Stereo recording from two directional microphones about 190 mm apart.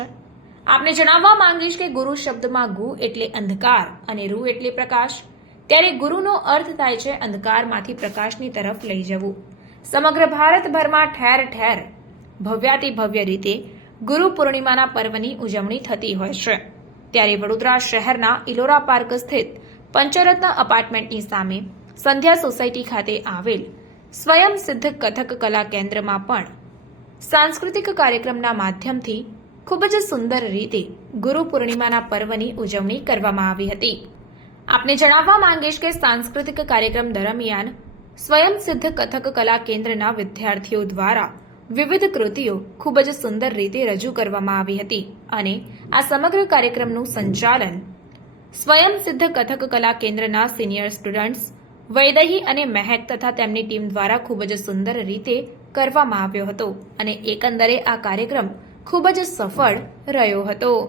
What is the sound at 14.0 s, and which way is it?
A woman's voice, 20° right (ahead or behind).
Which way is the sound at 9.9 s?
20° right (ahead or behind).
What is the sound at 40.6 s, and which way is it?
A woman's voice, 25° right (ahead or behind).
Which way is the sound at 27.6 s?
15° right (ahead or behind).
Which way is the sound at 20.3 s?
15° right (ahead or behind).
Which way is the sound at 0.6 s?
30° right (ahead or behind).